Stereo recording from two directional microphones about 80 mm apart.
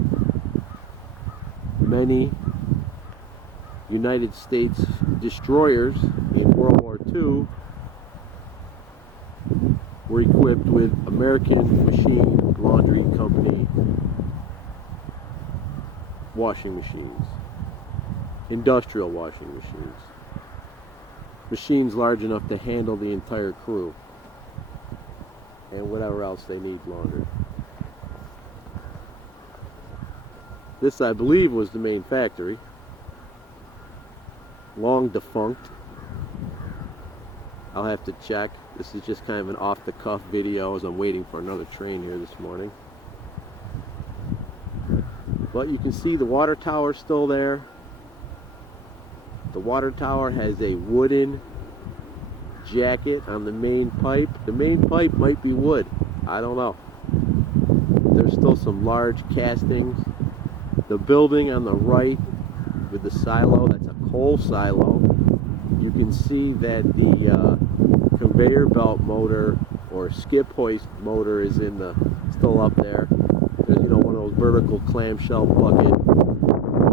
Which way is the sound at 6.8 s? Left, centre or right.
Left.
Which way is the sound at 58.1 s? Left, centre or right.
Left.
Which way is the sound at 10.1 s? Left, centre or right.
Left.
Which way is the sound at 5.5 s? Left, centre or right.
Left.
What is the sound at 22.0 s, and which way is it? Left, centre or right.
Speech, left.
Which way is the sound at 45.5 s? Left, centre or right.
Left.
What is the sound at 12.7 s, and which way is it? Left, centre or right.
Speech, left.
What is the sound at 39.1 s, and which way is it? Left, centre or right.
Speech, left.